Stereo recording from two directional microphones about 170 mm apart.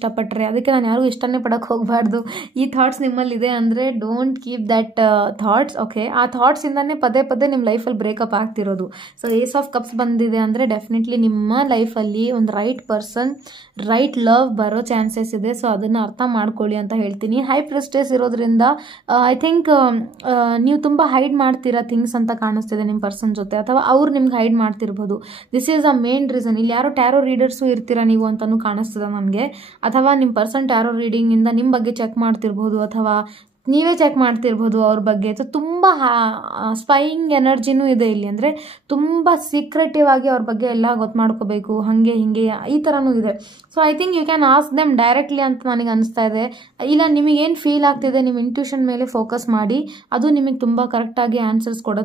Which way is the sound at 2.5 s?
40° right (ahead or behind).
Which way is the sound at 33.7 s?
20° right (ahead or behind).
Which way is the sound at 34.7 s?
35° right (ahead or behind).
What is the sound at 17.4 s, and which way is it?
A woman's voice, 30° right (ahead or behind).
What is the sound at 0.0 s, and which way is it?
Speech, 35° right (ahead or behind).